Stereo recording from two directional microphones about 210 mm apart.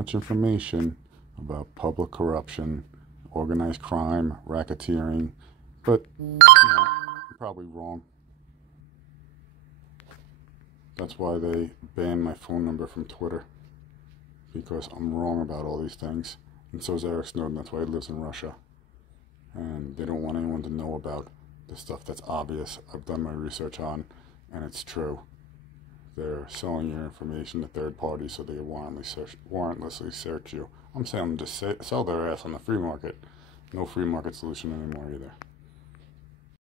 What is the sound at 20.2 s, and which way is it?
Speech, centre (ahead or behind).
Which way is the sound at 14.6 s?
Centre (ahead or behind).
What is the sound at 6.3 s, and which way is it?
Ringtone, 50° right (ahead or behind).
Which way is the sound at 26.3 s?
Centre (ahead or behind).